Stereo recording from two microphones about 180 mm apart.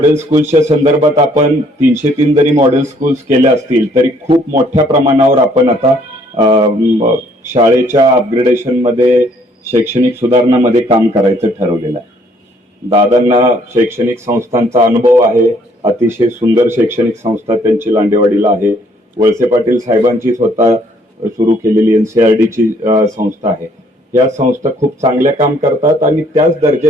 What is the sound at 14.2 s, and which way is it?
Speech, 15° right (ahead or behind).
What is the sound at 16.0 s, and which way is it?
Speech, 15° right (ahead or behind).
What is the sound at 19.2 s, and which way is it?
Speech, 15° right (ahead or behind).